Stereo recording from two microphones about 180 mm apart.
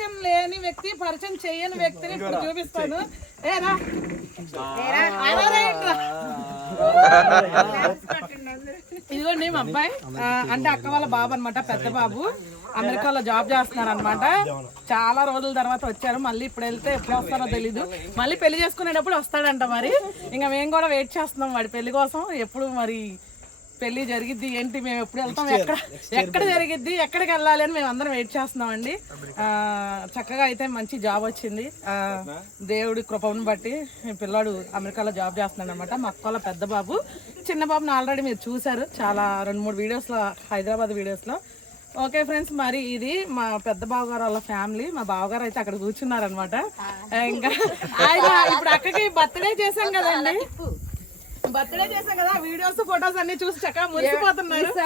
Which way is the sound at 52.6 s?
15° right (ahead or behind).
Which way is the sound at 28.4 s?
40° left (ahead or behind).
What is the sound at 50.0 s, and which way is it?
Speech, 25° left (ahead or behind).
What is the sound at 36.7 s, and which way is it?
Cricket, 5° left (ahead or behind).